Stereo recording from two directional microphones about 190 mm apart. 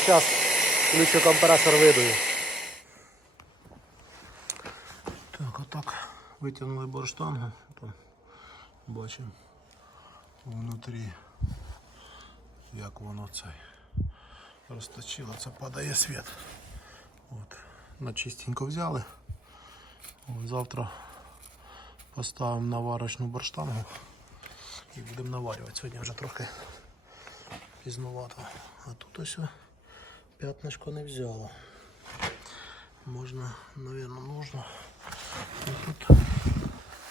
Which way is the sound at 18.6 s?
15° right (ahead or behind).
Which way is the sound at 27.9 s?
Centre (ahead or behind).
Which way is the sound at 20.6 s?
25° right (ahead or behind).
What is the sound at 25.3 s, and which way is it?
Speech, 5° right (ahead or behind).